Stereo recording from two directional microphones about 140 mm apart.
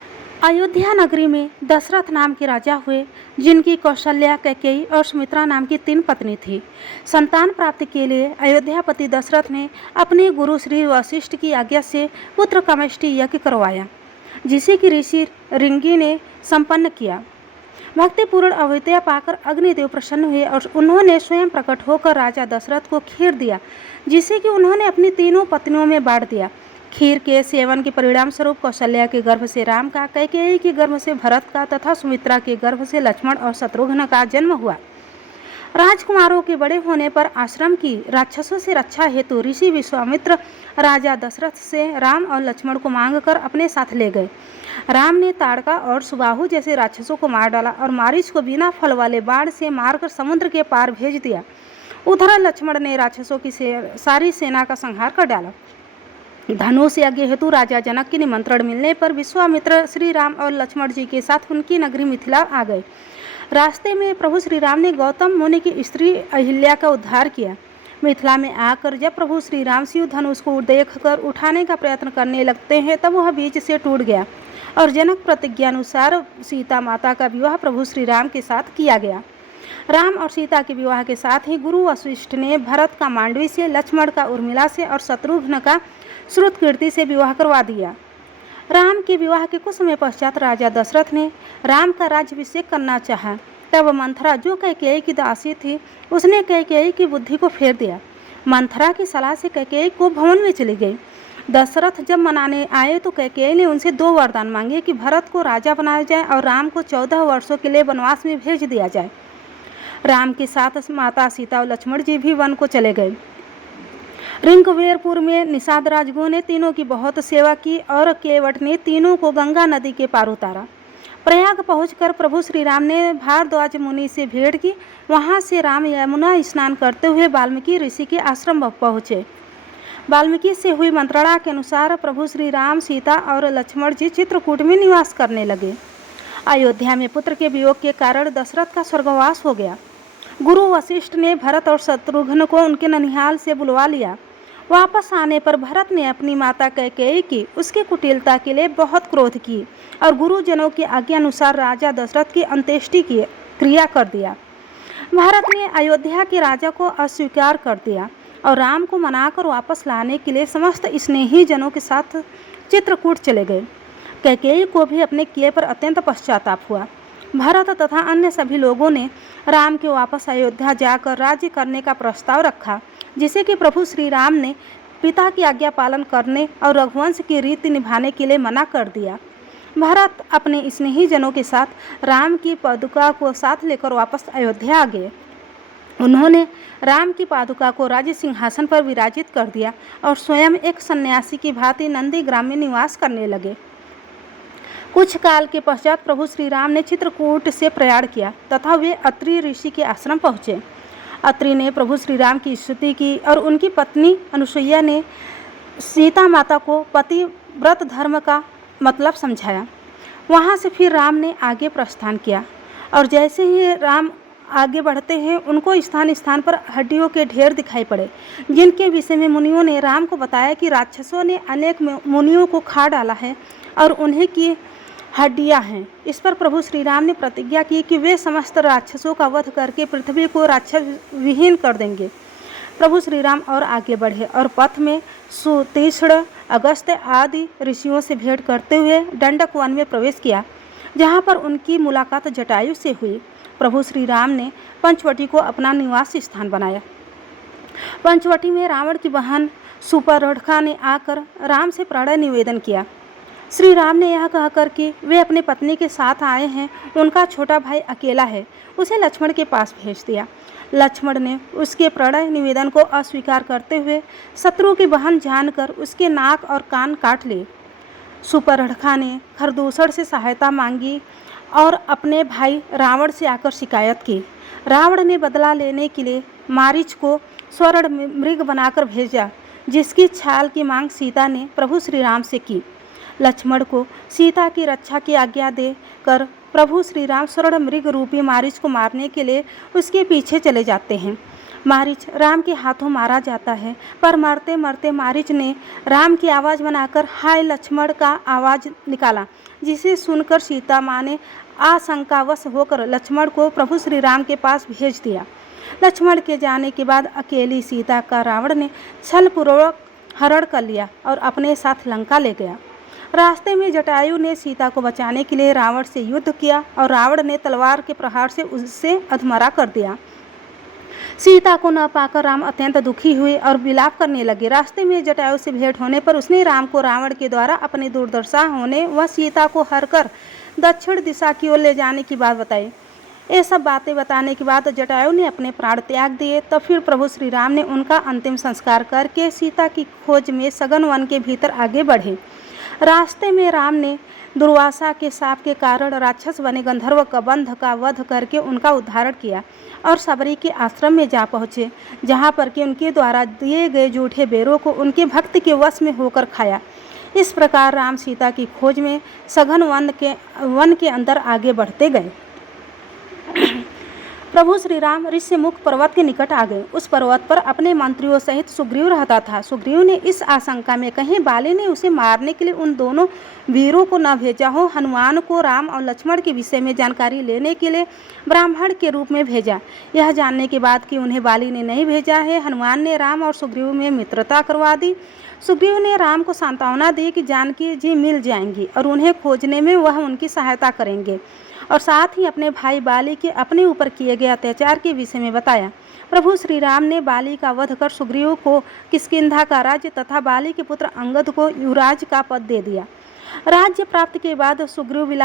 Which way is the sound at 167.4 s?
25° right (ahead or behind).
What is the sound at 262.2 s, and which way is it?
A woman's voice, 25° right (ahead or behind).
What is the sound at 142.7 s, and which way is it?
Speech, 30° right (ahead or behind).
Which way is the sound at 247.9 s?
30° right (ahead or behind).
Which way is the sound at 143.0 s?
30° right (ahead or behind).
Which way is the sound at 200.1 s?
10° right (ahead or behind).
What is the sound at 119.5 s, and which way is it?
A woman's voice, 35° right (ahead or behind).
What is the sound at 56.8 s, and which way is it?
A woman's voice, 30° right (ahead or behind).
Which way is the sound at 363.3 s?
Centre (ahead or behind).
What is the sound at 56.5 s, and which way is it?
Speech, 10° right (ahead or behind).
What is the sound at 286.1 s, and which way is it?
Speech, 25° right (ahead or behind).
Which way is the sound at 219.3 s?
10° right (ahead or behind).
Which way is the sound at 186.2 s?
30° right (ahead or behind).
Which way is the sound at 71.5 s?
30° right (ahead or behind).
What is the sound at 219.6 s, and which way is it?
A woman's voice, 30° right (ahead or behind).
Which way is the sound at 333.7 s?
25° right (ahead or behind).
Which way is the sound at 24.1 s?
30° right (ahead or behind).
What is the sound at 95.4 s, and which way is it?
A woman's voice, 30° right (ahead or behind).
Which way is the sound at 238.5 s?
30° right (ahead or behind).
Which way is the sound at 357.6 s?
20° right (ahead or behind).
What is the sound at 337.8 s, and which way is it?
A woman's voice, 25° right (ahead or behind).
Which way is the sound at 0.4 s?
40° right (ahead or behind).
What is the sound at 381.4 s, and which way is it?
A woman's voice, 30° right (ahead or behind).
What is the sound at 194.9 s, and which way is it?
A woman's voice, 25° right (ahead or behind).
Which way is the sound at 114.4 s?
30° right (ahead or behind).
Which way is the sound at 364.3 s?
15° right (ahead or behind).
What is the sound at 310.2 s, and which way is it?
A woman's voice, 25° right (ahead or behind).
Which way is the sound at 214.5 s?
30° right (ahead or behind).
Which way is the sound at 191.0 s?
30° right (ahead or behind).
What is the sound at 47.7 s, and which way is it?
A woman's voice, 30° right (ahead or behind).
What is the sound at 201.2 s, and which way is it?
A woman's voice, 20° right (ahead or behind).